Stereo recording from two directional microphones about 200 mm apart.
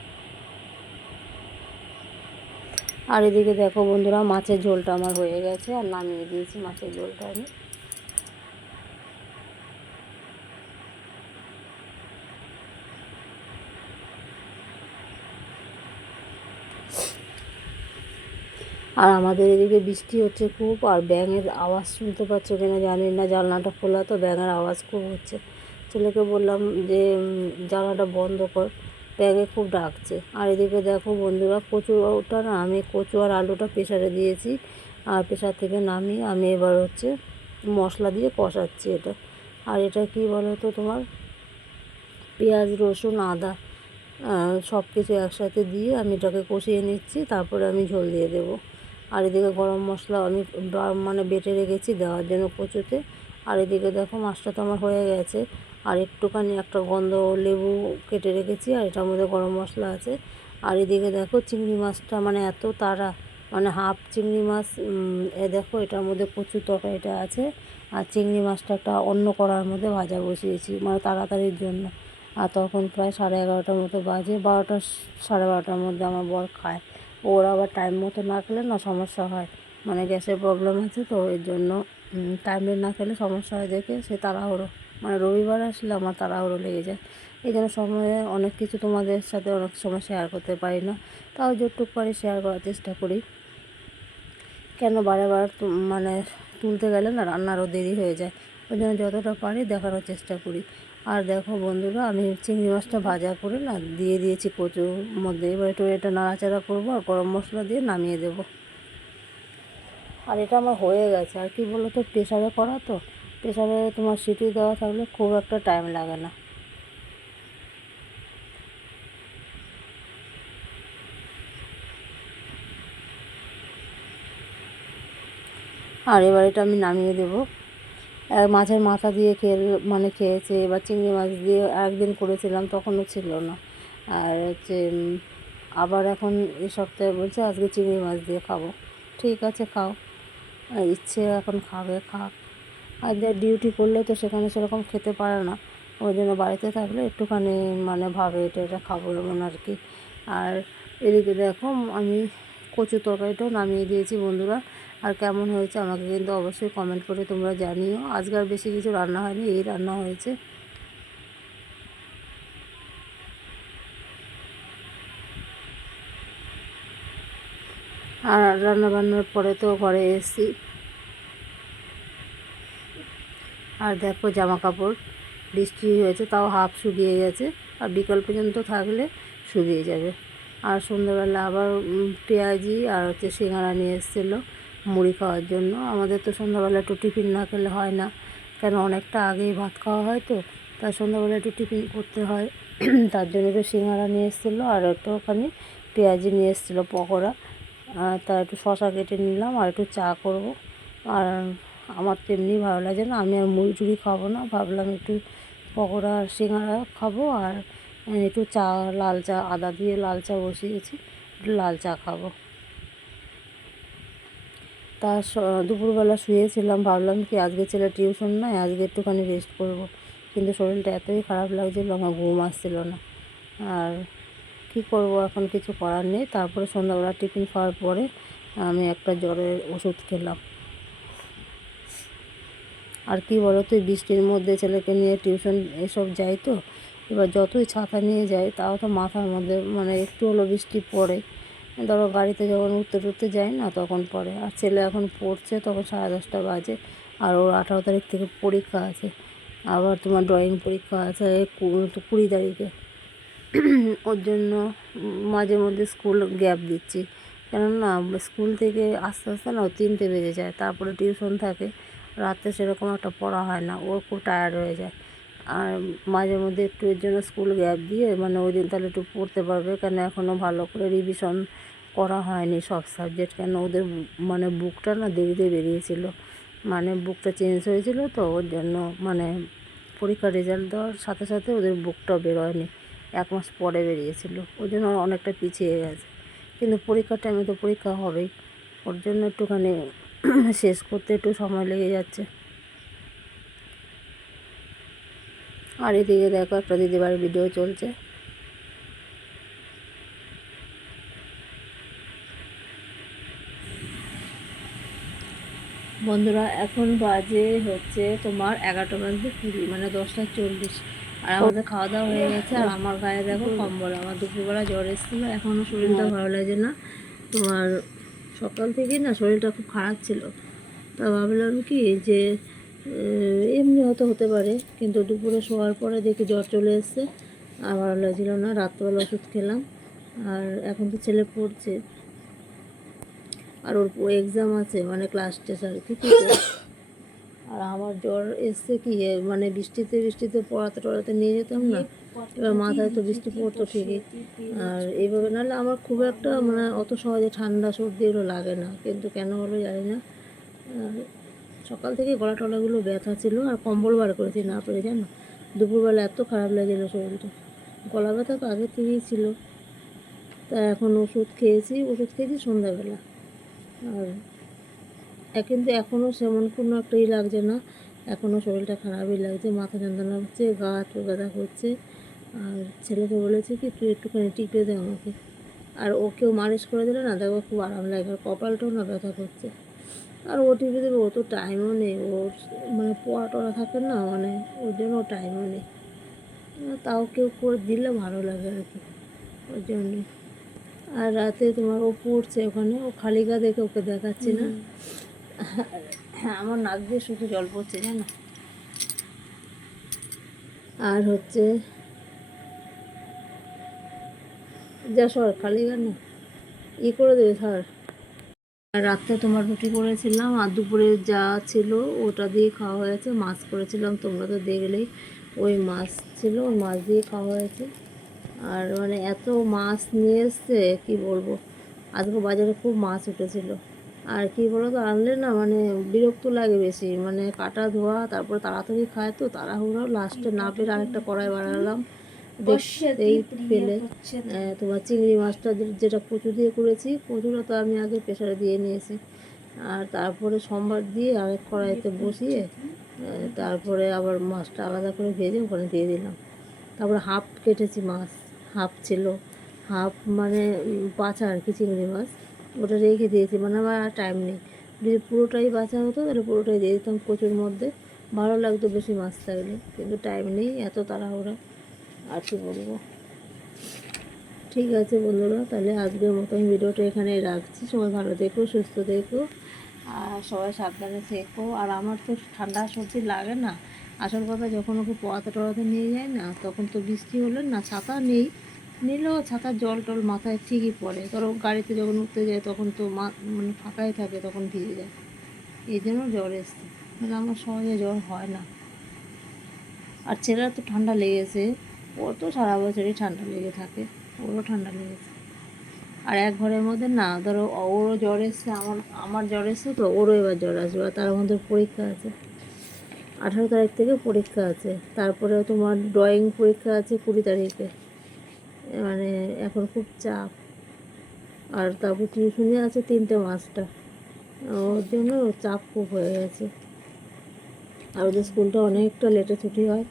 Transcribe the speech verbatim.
আর এদিকে দেখো বন্ধুরা, মাছের ঝোলটা আমার হয়ে গেছে আর নামিয়ে দিয়েছি মাছের ঝোলটা আমি। আর আমাদের এদিকে বৃষ্টি হচ্ছে খুব, আর ব্যাঙের আওয়াজ শুনতে পাচ্ছ কিনা জানি না, জানলাটা খোলা তো ব্যাঙের আওয়াজ খুব হচ্ছে। ছেলেকে বললাম যে জানলাটা বন্ধ কর, ব্যাঙে খুব ডাকছে। আর এদিকে দেখো বন্ধুরা, কচুটা না আমি কচু আর আলুটা প্রেসারে দিয়েছি, আর প্রেসার থেকে নামিয়ে আমি এবার হচ্ছে মশলা দিয়ে কষাচ্ছি এটা। আর এটা কি বলো তো, তোমার পেঁয়াজ রসুন আদা সব কিছু একসাথে দিয়ে আমি এটাকে কষিয়ে নিচ্ছি, তারপরে আমি ঝোল দিয়ে দেবো। আর এদিকে গরম মশলা আমি মানে বেটে রেখেছি দেওয়ার জন্য কচুতে। আর এদিকে দেখো মাছটা তো আমার হয়ে গেছে, আর একটুখানি একটা গন্ধ লেবু কেটে রেখেছি, আর এটার মধ্যে গরম মশলা আছে। আর এদিকে দেখো চিংড়ি মাছটা মানে এত তাড়া, মানে হাফ চিংড়ি মাছ, এ দেখো এটার মধ্যে কচুর তরকারিটা আছে, আর চিংড়ি মাছটা একটা অন্য কড়ার মধ্যে ভাজা বসিয়েছি মানে তাড়াতাড়ির জন্য। আর তখন প্রায় সাড়ে এগারোটার মতো বাজে, বারোটা সাড়ে বারোটার মধ্যে আমার বর খায়। ওর আবার টাইম মতো না খেলে না সমস্যা হয়, মানে গ্যাসের প্রবলেম আছে তো, এর জন্য টাইমে না খেলে সমস্যা হয় দেখে সে তাড়াহুড়ো, মানে রবিবার আসলে আমার তাড়াহুড়ো লেগে যায়। এই জন্য সময়ে অনেক কিছু তোমাদের সাথে অনেক সময় শেয়ার করতে পারি না, তাও যেটুকু পারি শেয়ার করার চেষ্টা করি। কেন বারে বার মানে তুলতে গেলে না রান্নারও দেরি হয়ে যায়, ওই জন্য যতটা পারি দেখানোর চেষ্টা করি। আর দেখো বন্ধুরা, আমি চিংড়ি মাছটা ভাজা করে না দিয়ে দিয়েছি কচুর মধ্যে। এবার একটু এটা নাড়াচাড়া করবো আর গরম মশলা দিয়ে নামিয়ে দেব। আর এটা আমার হয়ে গেছে। আর কি বলো তো, প্রেসারে করা তো, প্রেসারে তোমার সিটি দেওয়া থাকলে খুব একটা টাইম লাগে না। আর এবার এটা আমি নামিয়ে দেবো। মাছের মাথা দিয়ে খেয়ে মানে খেয়েছে, এবার চিংড়ি মাছ দিয়ে একদিন করেছিলাম তখনও ছিল না, আর হচ্ছে আবার এখন এই সপ্তাহে বলছে আজকে চিংড়ি মাছ দিয়ে খাবো। ঠিক আছে খাও, ইচ্ছে এখন খাবে খাক। আর যা ডিউটি করলে তো সেখানে সেরকম খেতে পারে না, ওই জন্য বাড়িতে থাকলে একটুখানি মানে ভাবে এটা এটা খাবো এমন আর কি। আর এদিকে দেখো আমি কচু তরকারিটাও নামিয়ে দিয়েছি বন্ধুরা। আর কেমন হয়েছে আমাকে কিন্তু অবশ্যই কমেন্ট করে তোমরা জানিও। আজকে আর বেশি কিছু রান্না হয়নি, এই রান্না হয়েছে। আর রান্না বান্নার পরে তো ঘরে এসেছি, আর দেখো জামা কাপড় বৃষ্টি হয়েছে তাও হাফ শুকিয়ে গেছে, আর বিকাল পর্যন্ত থাকলে শুকিয়ে যাবে। আর সন্ধ্যাবেলা আবার পেঁয়াজি আর হচ্ছে সিঙ্গারা নিয়ে এসেছিলো মুড়ি খাওয়ার জন্য। আমাদের তো সন্ধ্যাবেলা একটু টিফিন না খেলে হয় না, কেন অনেকটা আগেই ভাত খাওয়া হয় তো, তাই সন্ধ্যাবেলা একটু টিফিন করতে হয়। তার জন্য একটু সিঙ্গারা নিয়ে এসেছিলো আর একটু ওখানে পেঁয়াজি নিয়ে এসেছিলো পকোড়া, তা একটু শশা কেটে নিলাম আর একটু চা করব। আর আমার তো এমনি ভালো লাগে না, আমি আর মুড়ি টুড়ি খাবো না, ভাবলাম একটু পকোড়া আর সিঙ্গারা খাবো, আর একটু চা লাল চা আদা দিয়ে লাল চা বসিয়েছি, একটু লাল চা খাবো। তা দুপুরবেলা শুয়েছিলাম, ভাবলাম কি আজকে ছেলে টিউশন নয়, আজকে একটুখানি রেস্ট করব, কিন্তু শরীরটা এতই খারাপ লাগছিল আমার ঘুম আসছিল না। আর কি করব, এখন কিছু করার নেই। তারপরে সন্ধ্যাবেলা টিফিন খাওয়ার পরে আমি একটা জ্বরের ওষুধ খেলাম। আর কি বলো তো, বৃষ্টির মধ্যে ছেলেকে নিয়ে টিউশন এসব যাই তো, এবার যতই ছাতা নিয়ে যাই তাও তো মাথার মধ্যে মানে একটু হলো বৃষ্টি পড়ে, ধরো গাড়িতে যখন উঠতে টুটতে যাই না তখন পড়ে। আর ছেলে এখন পড়ছে, তখন সাড়ে দশটা বাজে, আর ওর আঠারো তারিখ থেকে পরীক্ষা আছে, আবার তোমার ড্রয়িং পরীক্ষা আছে কুড়ি তারিখে। ওর জন্য মাঝে মধ্যে স্কুল গ্যাপ দিচ্ছি, কেননা স্কুল থেকে আস্তে আস্তে না তিনটে বেজে যায়, তারপরে টিউশন থাকে, রাতে সেরকম একটা পড়া হয় না, ওর খুব টায়ার্ড হয়ে যায়। আর মাঝে মধ্যে একটু এর জন্য স্কুল গ্যাপ দিয়ে মানে ওই দিন তাহলে একটু পড়তে পারবে, কেন এখনও ভালো করে রিভিশন করা হয়নি সব সাবজেক্ট, কেন ওদের মানে বুকটা না দেরিতে বেরিয়েছিল, মানে বুকটা চেঞ্জ হয়েছিল তো ওর জন্য মানে পরীক্ষার রেজাল্ট দেওয়ার সাথে সাথে ওদের বুকটাও বেরোয়নি, এক মাস পরে বেরিয়েছিল, ওই জন্য অনেকটা পিছিয়ে গেছে। কিন্তু পরীক্ষার টাইমে তো পরীক্ষা হবেই, ওর জন্য একটুখানি শেষ করতে একটু সময় লেগে যাচ্ছে। আর এদিকে দেখো একটা দিদিবাড়ির ভিডিও চলছে। বন্ধুরা এখন বাজে হচ্ছে তোমার এগারোটা বাজতে কুড়ি, মানে দশটা চল্লিশ, আর আমাদের খাওয়া দাওয়া হয়ে গেছে। আর আমার গায়ে দেখো কম্বল, আমার দুপুরবেলা জ্বর এসেছিলো, এখনও শরীরটা ভালো লাগে না। তোমার সকাল থেকে না শরীরটা খুব খারাপ ছিল, তা ভাবলাম কি যে এমনি হয়তো হতে পারে, কিন্তু দুপুরে শোয়ার পরে দেখি জ্বর চলে এসছে, আর ভালো লাগছিল না। রাত্রবেলা ওষুধ খেলাম, আর এখন তো ছেলে পড়ছে, আর ওর এক্সাম আছে, মানে ক্লাস টেস্ট আর কি। আর আমার জ্বর এসছে কি মানে বৃষ্টিতে বৃষ্টিতে পড়াতে টড়াতে নিয়ে যেতাম না, এবার মাথায় তো বৃষ্টি পড়তো ঠিকই, আর এইভাবে নাহলে আমার খুব একটা মানে অত সহজে ঠান্ডা সর্দি এগুলো লাগে না, কিন্তু কেন হলো জানি না। সকাল থেকে গলা টলাগুলো ব্যথা ছিল, আর কম্বল বার করেছি না পেরে, জানো দুপুরবেলা এত খারাপ লাগছিলো শরীরটা। গলা ব্যথা তো আগে থেকেই ছিল, তা এখন ওষুধ খেয়েছি, ওষুধ খেয়েছি সন্ধ্যাবেলা। আর কিন্তু এখনও সেমন কোনো একটাই লাগছে না, এখনও শরীরটা খারাপই লাগছে, মাথা যন্ত্রণা হচ্ছে, গা হাত ব্যথা করছে। আর ছেলেকে বলেছে কি তুই একটুখানি টিপে দে আমাকে, আর ওকেও মালিশ করে দিলে না দেখো খুব আরাম লাগে, আর কপালটাও না ব্যথা করছে। আর ও টিপে দেবে, ও তো টাইমও নেই, ওর মানে পড়া টড়া থাকে না, মানে ওর জন্য টাইমও নেই, তাও কেউ করে দিলে ভালো লাগে আর কি, ওর জন্যে। আর রাতে তোমার ও পড়ছে ওখানে, ও খালি গা দেখে ওকে দেখাচ্ছি না, হ্যাঁ আমার নাক দিয়ে শুধু জল পড়ছে জানো। আর হচ্ছে যা সর খালি গা না ই করে দেবে স্যার। আর রাত্রে তোমার রুটি করেছিলাম, আর দুপুরে যা ছিল ওটা দিয়ে খাওয়া হয়েছে। মাছ করেছিলাম, তোমরা তো দেখলেই, ওই মাছ ছিল, ওই মাছ দিয়ে খাওয়া হয়েছে। আর মানে এত মাছ নিয়ে এসছে কী বলবো, আজকে বাজারে খুব মাছ উঠেছিল। আর কি বলো তো, আনলে না মানে বিরক্ত লাগে বেশি, মানে কাটা ধোয়া, তারপরে তাড়াতাড়ি খায় তো তাড়াহুড়ো, লাস্টে না পেরে আরেকটা কড়াই বাড়ালাম, দেখতেই পেলে তোমার চিংড়ি মাছটা যেটা কচু দিয়ে করেছি, কচুটা তো আমি আগে প্রেসারে দিয়ে নিয়েছি, আর তারপরে সোমবার দিয়ে আরেক কড়াইতে বসিয়ে তারপরে আবার মাছটা আলাদা করে ভেজে ওখানে দিয়ে দিলাম। তারপরে হাফ কেটেছি মাছ, হাফ ছিল, হাফ মানে বাছা আর কি চিংড়ি মাছ, ওটা রেখে দিয়েছি, মানে আমার আর টাইম নেই। যদি পুরোটাই বাছা হতো তাহলে পুরোটাই দিয়ে দিতাম কচুর মধ্যে, ভালো লাগতো বেশি মাছ থাকলে, কিন্তু টাইম নেই, এত তাড়াহুড়া আর কি বলবো। ঠিক আছে বন্ধুরা, তাহলে আজকের মতো আমি ভিডিওটা এখানেই রাখছি। সবাই ভালো থেকো, সুস্থ থেকো, আর সবাই সাবধানে থেকো। আর আমার তো ঠান্ডা সর্দি লাগে না, আসল কথা যখন ওকে পড়াতে টড়াতে নিয়ে যায় না, তখন তো বৃষ্টি হলে না ছাতা নেই, নিলেও ছাতার জল টল মাথায় ঠিকই পড়ে, ধরো গাড়িতে যখন উঠতে যায় তখন তো মানে ফাঁকাই থাকে, তখন ভিজে যায়, এই জন্য জ্বর এসছে, মানে আমার সহজে জ্বর হয় না। আর ছেলেরা তো ঠান্ডা লেগেছে, ওর তো সারা বছরই ঠান্ডা লেগে থাকে, ওরও ঠান্ডা লেগেছে। আর এক ঘরের মধ্যে না ধরো ওরও জ্বর এসছে, আমার আমার জ্বর এসছে তো ওরও এবার জ্বর আসবে, আর তার মধ্যে পরীক্ষা আছে, আঠারো তারিখ থেকে পরীক্ষা আছে, তারপরে তোমার ড্রয়িং পরীক্ষা আছে কুড়ি তারিখে, মানে এখন খুব চাপ। আর তারপর টিউশনি আছে তিনটে মাস্টার, ওর জন্য চাপ খুব হয়ে গেছে। আর ওদের স্কুলটা অনেকটা লেটে ছুটি হয়,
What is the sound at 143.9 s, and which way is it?
Speech, 25° left (ahead or behind).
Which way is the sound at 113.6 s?
15° left (ahead or behind).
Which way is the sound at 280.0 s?
Centre (ahead or behind).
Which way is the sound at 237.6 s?
15° left (ahead or behind).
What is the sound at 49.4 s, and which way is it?
Speech, 15° left (ahead or behind).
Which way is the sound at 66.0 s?
20° left (ahead or behind).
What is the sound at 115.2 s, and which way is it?
Speech, 25° left (ahead or behind).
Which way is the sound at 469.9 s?
10° right (ahead or behind).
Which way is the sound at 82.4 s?
10° left (ahead or behind).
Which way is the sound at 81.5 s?
25° left (ahead or behind).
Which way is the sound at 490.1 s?
Centre (ahead or behind).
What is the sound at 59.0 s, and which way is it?
Speech, 15° left (ahead or behind).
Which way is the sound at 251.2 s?
50° left (ahead or behind).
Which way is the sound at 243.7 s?
35° left (ahead or behind).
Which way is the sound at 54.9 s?
5° right (ahead or behind).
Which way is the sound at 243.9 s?
25° left (ahead or behind).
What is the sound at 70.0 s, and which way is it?
Speech, 5° left (ahead or behind).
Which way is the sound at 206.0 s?
10° left (ahead or behind).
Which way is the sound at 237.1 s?
25° left (ahead or behind).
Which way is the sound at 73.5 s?
40° left (ahead or behind).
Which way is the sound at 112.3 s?
30° left (ahead or behind).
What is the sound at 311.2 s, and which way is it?
Speech, centre (ahead or behind).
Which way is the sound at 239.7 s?
20° left (ahead or behind).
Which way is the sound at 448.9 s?
Centre (ahead or behind).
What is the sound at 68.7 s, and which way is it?
Speech, 15° left (ahead or behind).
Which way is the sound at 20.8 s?
35° left (ahead or behind).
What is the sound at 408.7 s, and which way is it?
Speech, 15° left (ahead or behind).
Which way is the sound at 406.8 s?
Centre (ahead or behind).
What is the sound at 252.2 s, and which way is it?
Speech, 20° left (ahead or behind).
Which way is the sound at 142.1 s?
15° left (ahead or behind).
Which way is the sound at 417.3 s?
5° right (ahead or behind).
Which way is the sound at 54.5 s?
5° left (ahead or behind).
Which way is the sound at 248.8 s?
40° left (ahead or behind).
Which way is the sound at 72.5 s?
35° left (ahead or behind).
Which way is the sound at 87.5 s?
10° right (ahead or behind).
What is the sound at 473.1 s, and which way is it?
Speech, centre (ahead or behind).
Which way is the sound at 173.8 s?
15° right (ahead or behind).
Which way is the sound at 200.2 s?
20° left (ahead or behind).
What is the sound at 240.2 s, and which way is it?
Speech, 35° left (ahead or behind).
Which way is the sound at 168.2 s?
10° right (ahead or behind).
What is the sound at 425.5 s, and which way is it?
Speech, centre (ahead or behind).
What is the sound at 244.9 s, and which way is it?
Speech, 25° left (ahead or behind).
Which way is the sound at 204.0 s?
30° left (ahead or behind).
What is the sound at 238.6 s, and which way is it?
Speech, 30° left (ahead or behind).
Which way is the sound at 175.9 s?
10° right (ahead or behind).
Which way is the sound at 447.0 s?
Centre (ahead or behind).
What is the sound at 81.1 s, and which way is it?
Speech, 10° left (ahead or behind).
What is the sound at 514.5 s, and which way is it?
Speech, 5° left (ahead or behind).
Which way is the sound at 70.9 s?
10° left (ahead or behind).